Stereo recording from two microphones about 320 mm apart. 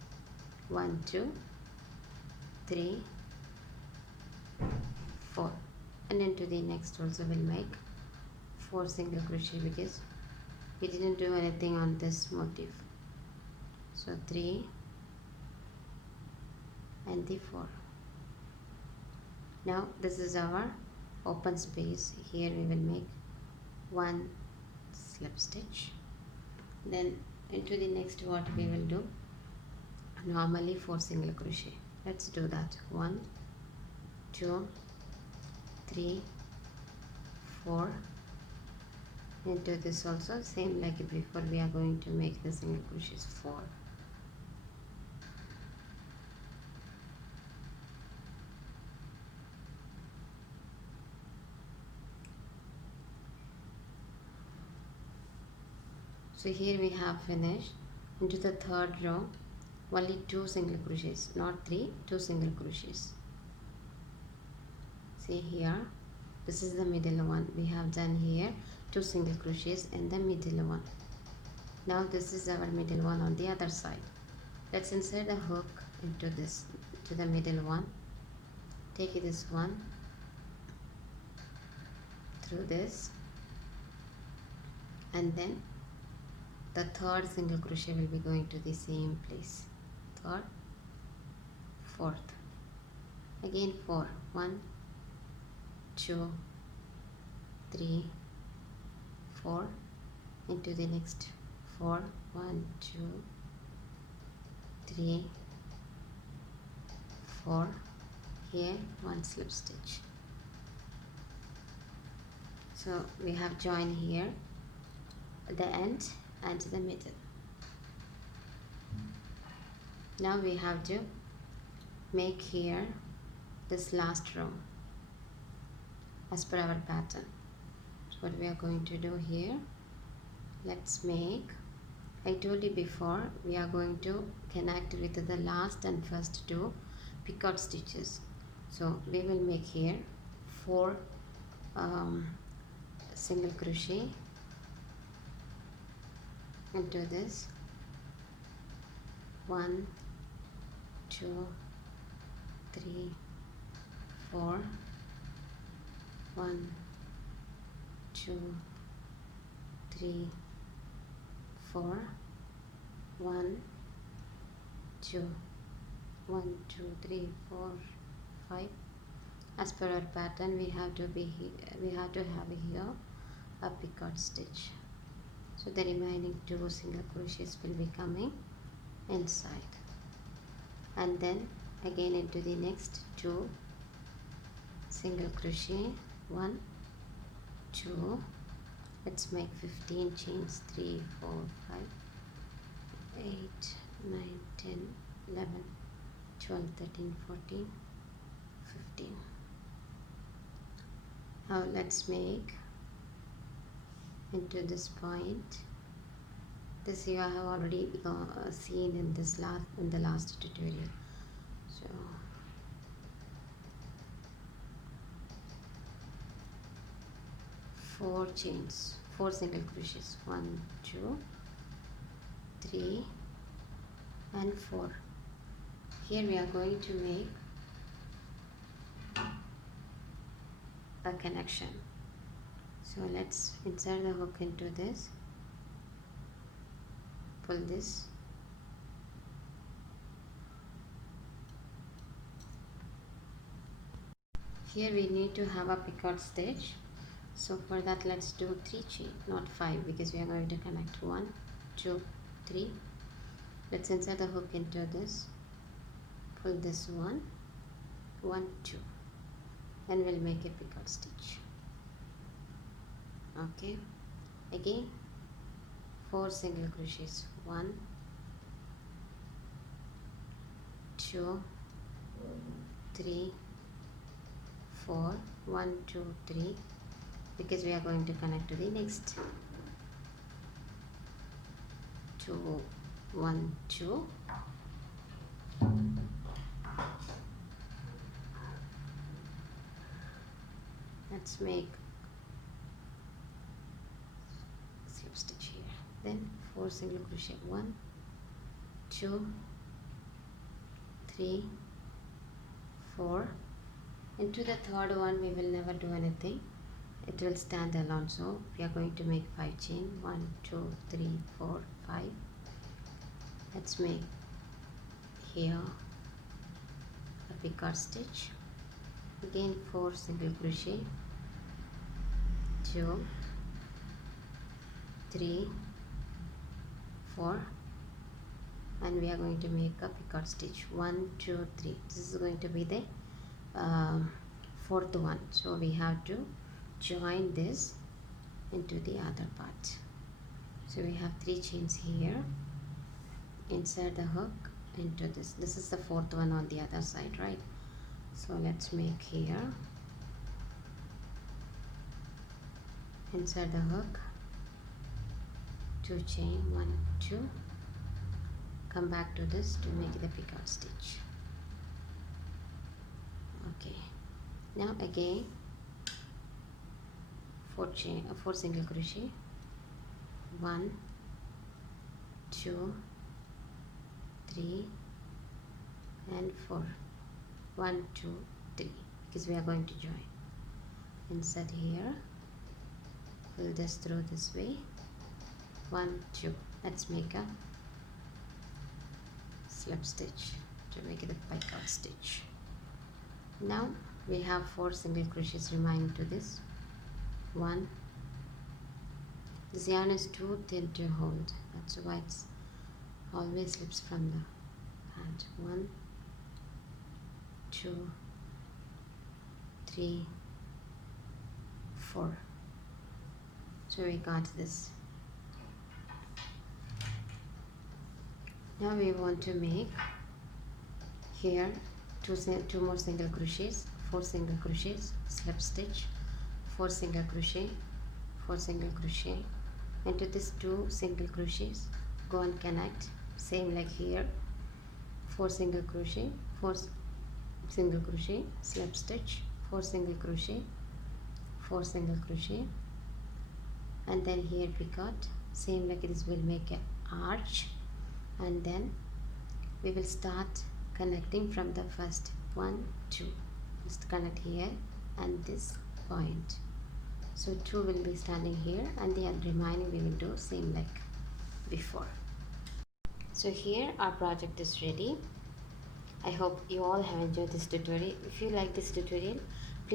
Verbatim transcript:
one, two, three, four, and into the next also we'll make four single crochet because we didn't do anything on this motif. So three and the four. Now this is our open space. Here we will make one slip stitch. Then into the next what we will do, normally four single crochet. Let's do that. One, two, three, four. Into this also same like before, we are going to make the single crochets four. So here we have finished. Into the third row only two single crochets, not three, two single crochets. See here, this is the middle one. We have done here two single crochets in the middle one. Now this is our middle one on the other side. Let's insert a hook into this, to the middle one. Take this one through this, and then the third single crochet will be going to the same place. Third, fourth, again four. One, two, three, four. Into the next four. One, two, three, four. Here one slip stitch. So we have joined here at the end and to the middle. Now we have to make here this last row as per our pattern. So what we are going to do here, let's make, I told you before, we are going to connect with the last and first two picot stitches. So we will make here four um, single crochet into this. One, two, three, four. One, two, three, four. One, two, one, two, three, four, five. As per our pattern, we have to be here, we have to have here a picot stitch. So the remaining two single crochets will be coming inside, and then again into the next two single crochet. One, two. Let's make fifteen chains. Three, four, five, eight, nine, ten, eleven, twelve, thirteen, fourteen, fifteen. Now let's make into this point. This you have already uh, seen in this last in the last tutorial. So four chains, four single crochets. One, two, three, and four. Here we are going to make a connection. So let's insert the hook into this. pull this, here we need to have a picot stitch. So for that let's do three chain, not five, because we are going to connect one, two, three. Let's insert the hook into this, pull this one, one, two, and we'll make a picot stitch. Okay, again four single crochets, one, two, three, four, one, two, three, because we are going to connect to the next, two, one, two, let's make slip stitch here, then four single crochet, one, two, three, four. Into the third one we will never do anything, it will stand alone. So we are going to make five chain, one, two, three, four, five. Let's make here a picot stitch, again four single crochet, two, three, four, and we are going to make a picot stitch, one, two, three. This is going to be the uh, fourth one, so we have to join this into the other part. So we have three chains here, insert the hook into this. This is the fourth one on the other side, right? So let's make here, insert the hook, two chain, one, two, come back to this to make the picot stitch. Okay, now again four chain, uh, four single crochet, one, two, three, and four, one, two, three, because we are going to join. Insert here, pull this through this way, one, two. Let's make a slip stitch to make it a picot stitch. Now we have four single crochets remaining to this. One, this yarn is too thin to hold, that's why it's always slips from the hand. One, two, three, four. So we got this. Now we want to make here two, two more single crochets, four single crochets, slip stitch, four single crochet, four single crochet. Into this two single crochets, go and connect, same like here, four single crochet, four single crochet, slip stitch, four single crochet, four single crochet, and then here picot, same like this. Will make an arch, and then we will start connecting from the first one, two. Just connect here and this point. So two will be standing here, and the remaining we will do same like before. So here our project is ready. I hope you all have enjoyed this tutorial. If you like this tutorial,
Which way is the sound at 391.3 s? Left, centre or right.
Centre.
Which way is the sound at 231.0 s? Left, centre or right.
Centre.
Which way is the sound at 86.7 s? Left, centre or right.
Centre.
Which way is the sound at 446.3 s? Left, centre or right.
Centre.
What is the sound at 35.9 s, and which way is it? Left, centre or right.
Speech, centre.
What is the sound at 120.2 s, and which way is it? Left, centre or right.
A woman's voice, centre.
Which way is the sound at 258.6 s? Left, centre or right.
Centre.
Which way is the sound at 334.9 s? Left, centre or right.
Centre.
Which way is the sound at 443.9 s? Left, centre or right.
Centre.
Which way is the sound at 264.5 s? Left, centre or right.
Centre.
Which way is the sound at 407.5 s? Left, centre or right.
Centre.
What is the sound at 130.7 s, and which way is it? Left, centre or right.
A woman's voice, centre.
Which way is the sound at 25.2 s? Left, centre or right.
Centre.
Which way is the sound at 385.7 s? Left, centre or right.
Centre.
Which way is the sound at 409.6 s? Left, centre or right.
Centre.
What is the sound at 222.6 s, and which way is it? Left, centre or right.
Speech, centre.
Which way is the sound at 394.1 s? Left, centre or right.
Centre.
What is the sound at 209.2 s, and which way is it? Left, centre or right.
A woman's voice, centre.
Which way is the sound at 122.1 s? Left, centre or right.
Centre.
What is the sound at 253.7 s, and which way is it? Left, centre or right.
A woman's voice, centre.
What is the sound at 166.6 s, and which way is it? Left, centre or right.
A woman's voice, centre.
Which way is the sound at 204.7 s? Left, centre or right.
Centre.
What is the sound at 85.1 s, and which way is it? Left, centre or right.
A woman's voice, centre.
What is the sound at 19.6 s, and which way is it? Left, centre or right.
A woman's voice, centre.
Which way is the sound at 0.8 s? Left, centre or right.
Centre.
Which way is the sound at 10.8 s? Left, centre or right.
Centre.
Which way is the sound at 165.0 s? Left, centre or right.
Centre.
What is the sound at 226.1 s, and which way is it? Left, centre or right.
A woman's voice, centre.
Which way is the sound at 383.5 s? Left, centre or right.
Centre.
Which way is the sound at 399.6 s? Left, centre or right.
Centre.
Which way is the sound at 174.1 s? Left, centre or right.
Centre.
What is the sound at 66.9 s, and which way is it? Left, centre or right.
Speech, centre.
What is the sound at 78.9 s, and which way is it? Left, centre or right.
A woman's voice, centre.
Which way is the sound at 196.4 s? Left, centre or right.
Centre.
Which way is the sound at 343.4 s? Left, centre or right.
Centre.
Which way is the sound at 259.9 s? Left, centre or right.
Centre.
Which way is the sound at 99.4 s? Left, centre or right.
Left.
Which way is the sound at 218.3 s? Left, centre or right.
Centre.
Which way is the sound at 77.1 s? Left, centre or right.
Centre.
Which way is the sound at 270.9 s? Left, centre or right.
Centre.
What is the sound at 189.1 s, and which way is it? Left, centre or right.
A woman's voice, centre.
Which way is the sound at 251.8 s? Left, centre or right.
Centre.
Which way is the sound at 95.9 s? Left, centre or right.
Centre.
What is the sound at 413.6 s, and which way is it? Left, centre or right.
A woman's voice, centre.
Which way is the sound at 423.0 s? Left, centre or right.
Centre.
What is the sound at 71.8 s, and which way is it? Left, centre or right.
A woman's voice, centre.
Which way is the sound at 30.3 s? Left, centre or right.
Centre.